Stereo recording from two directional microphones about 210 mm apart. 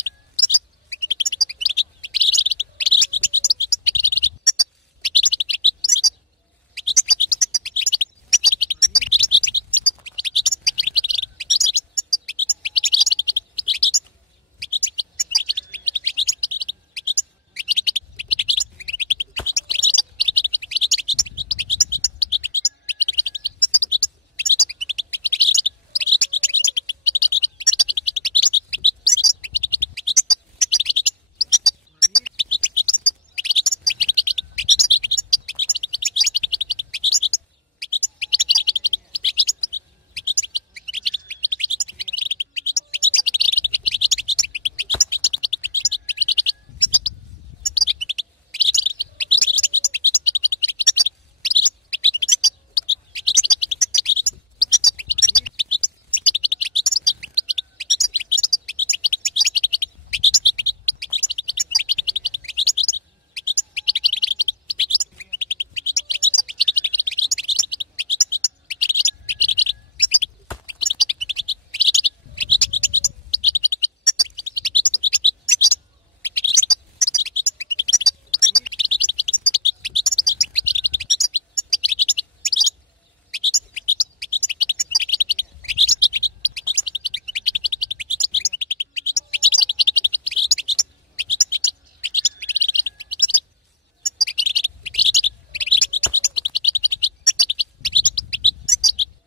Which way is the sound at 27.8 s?
30° left (ahead or behind).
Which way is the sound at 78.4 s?
5° left (ahead or behind).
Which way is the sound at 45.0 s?
30° left (ahead or behind).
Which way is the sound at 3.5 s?
15° left (ahead or behind).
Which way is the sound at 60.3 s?
20° left (ahead or behind).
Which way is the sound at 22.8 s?
10° left (ahead or behind).